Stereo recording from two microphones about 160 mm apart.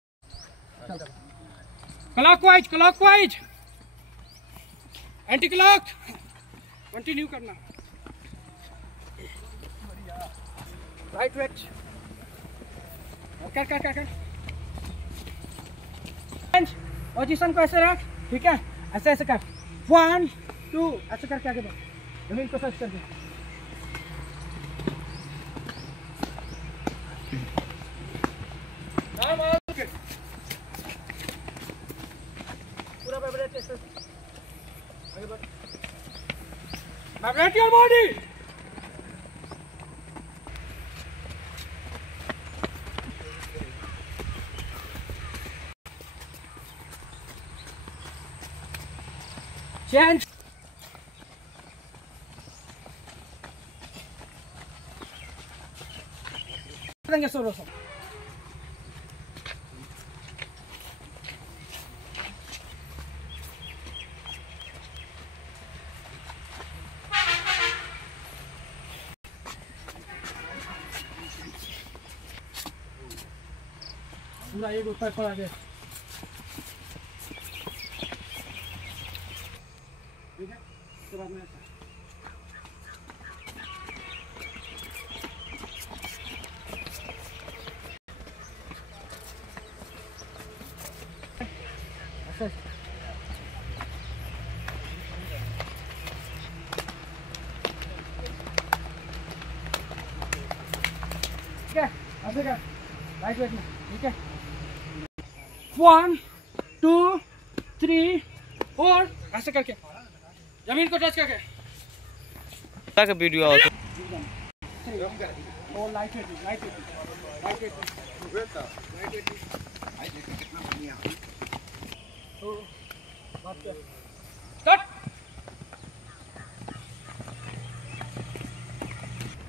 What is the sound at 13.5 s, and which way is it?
Speech, 65° right (ahead or behind).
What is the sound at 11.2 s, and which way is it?
Speech, 10° right (ahead or behind).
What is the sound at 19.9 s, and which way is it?
Speech, centre (ahead or behind).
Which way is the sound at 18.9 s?
10° right (ahead or behind).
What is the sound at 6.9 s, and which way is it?
Speech, 90° right.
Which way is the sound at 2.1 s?
90° right.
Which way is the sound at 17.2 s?
10° right (ahead or behind).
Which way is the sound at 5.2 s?
70° right (ahead or behind).